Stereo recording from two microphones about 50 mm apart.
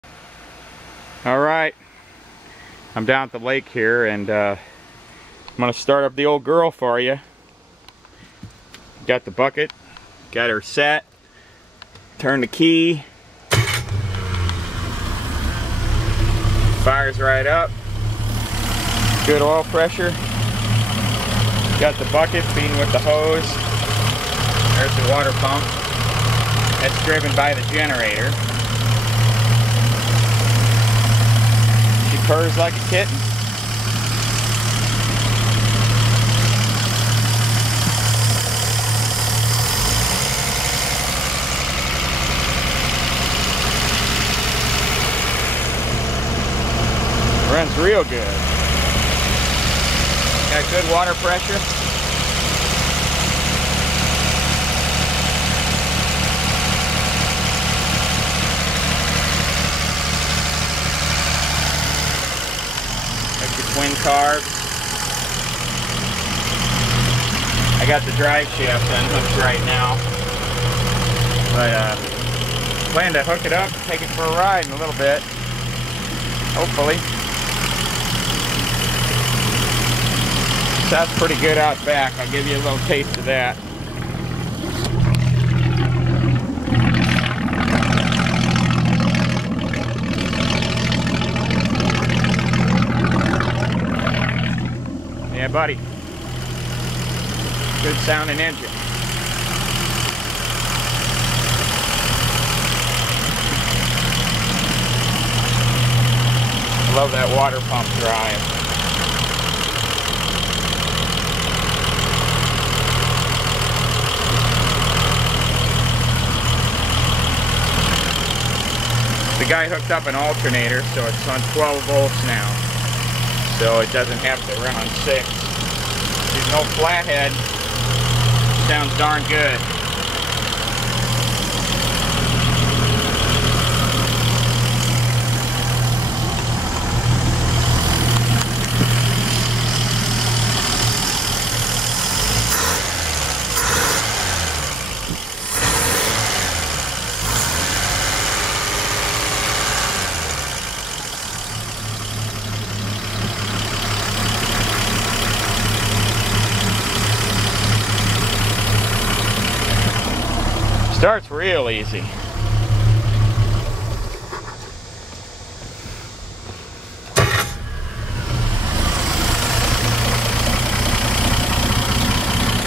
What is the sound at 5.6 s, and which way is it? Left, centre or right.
Speech, right.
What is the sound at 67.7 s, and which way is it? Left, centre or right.
Speech, centre.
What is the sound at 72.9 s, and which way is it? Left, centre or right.
Speech, centre.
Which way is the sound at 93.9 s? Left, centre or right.
Left.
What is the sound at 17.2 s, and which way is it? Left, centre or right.
Speech, centre.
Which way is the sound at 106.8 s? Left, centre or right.
Left.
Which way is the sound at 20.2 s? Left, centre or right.
Left.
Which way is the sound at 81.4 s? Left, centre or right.
Left.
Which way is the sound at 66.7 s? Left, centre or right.
Centre.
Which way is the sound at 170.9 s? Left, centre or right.
Left.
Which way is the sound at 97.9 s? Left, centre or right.
Right.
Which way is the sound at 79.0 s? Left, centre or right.
Left.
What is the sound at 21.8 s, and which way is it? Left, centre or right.
Speech, centre.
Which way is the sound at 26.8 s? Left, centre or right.
Centre.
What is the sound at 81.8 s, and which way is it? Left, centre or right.
Speech, centre.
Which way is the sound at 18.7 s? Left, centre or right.
Centre.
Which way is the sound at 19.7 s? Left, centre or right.
Right.